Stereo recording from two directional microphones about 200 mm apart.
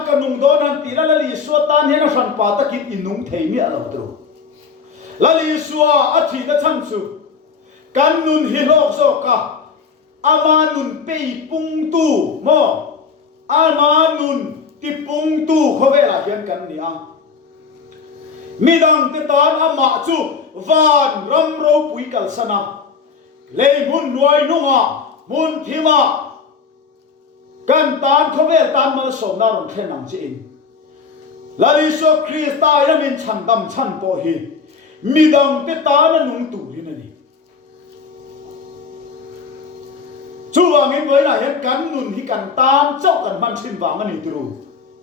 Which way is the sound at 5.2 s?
35° right (ahead or behind).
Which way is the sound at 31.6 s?
40° right (ahead or behind).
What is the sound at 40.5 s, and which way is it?
A man's voice, 40° right (ahead or behind).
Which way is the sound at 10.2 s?
35° right (ahead or behind).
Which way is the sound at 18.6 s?
40° right (ahead or behind).